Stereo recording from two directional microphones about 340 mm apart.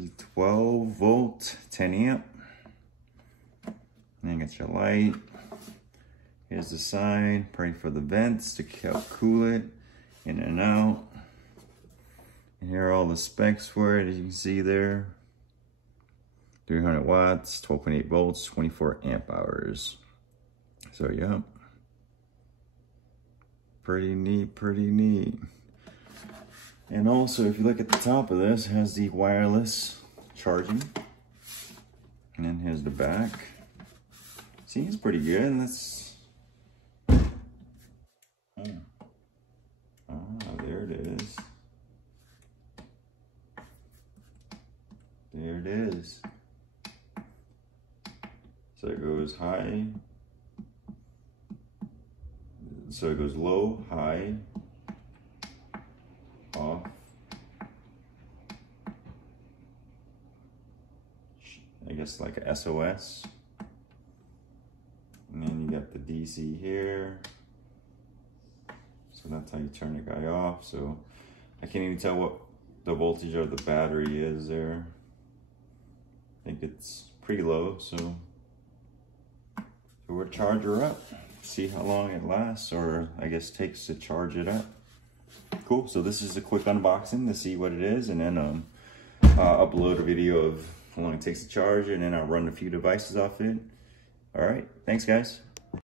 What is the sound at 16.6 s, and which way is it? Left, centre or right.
Speech, right.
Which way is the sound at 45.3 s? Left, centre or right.
Right.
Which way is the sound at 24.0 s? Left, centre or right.
Right.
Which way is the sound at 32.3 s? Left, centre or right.
Right.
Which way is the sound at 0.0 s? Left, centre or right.
Right.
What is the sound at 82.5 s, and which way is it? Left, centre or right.
Speech, right.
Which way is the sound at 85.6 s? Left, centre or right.
Right.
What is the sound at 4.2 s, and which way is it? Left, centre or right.
Speech, right.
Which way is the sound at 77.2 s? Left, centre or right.
Right.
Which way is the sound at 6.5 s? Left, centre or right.
Right.